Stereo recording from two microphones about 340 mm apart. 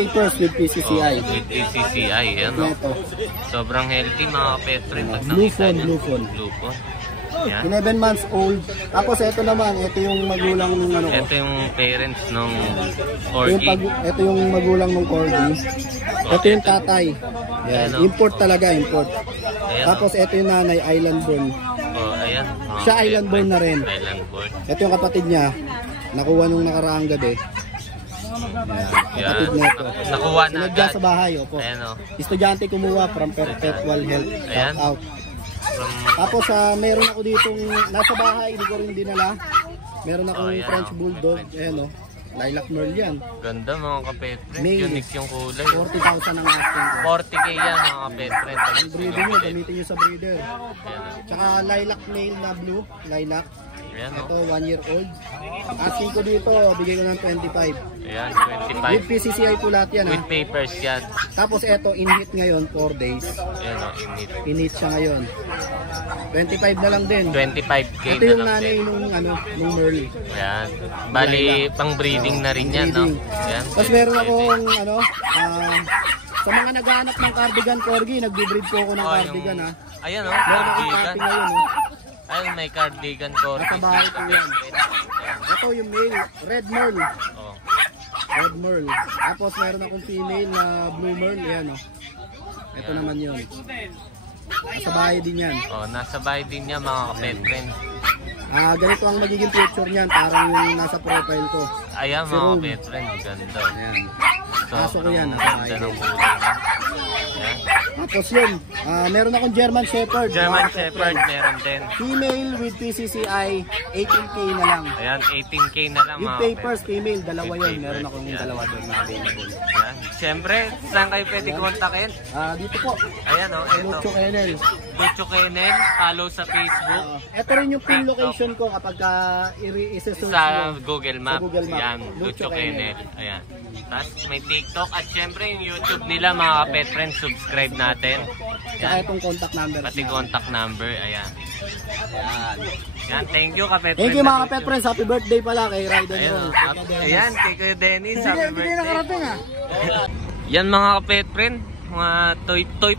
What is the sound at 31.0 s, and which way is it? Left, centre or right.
Speech, right.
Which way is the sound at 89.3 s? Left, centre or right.
Right.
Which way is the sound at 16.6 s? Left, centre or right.
Right.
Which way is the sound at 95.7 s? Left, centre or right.
Centre.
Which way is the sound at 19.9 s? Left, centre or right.
Right.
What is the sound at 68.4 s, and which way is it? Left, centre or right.
Speech, right.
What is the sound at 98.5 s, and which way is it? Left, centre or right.
Speech, right.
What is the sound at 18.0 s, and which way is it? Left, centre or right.
Speech, right.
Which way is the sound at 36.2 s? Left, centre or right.
Right.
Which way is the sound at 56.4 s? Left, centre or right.
Right.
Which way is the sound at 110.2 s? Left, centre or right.
Centre.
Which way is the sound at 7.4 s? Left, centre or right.
Centre.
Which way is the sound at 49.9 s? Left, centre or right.
Right.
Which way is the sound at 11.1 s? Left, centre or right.
Centre.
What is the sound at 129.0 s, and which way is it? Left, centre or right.
Speech, right.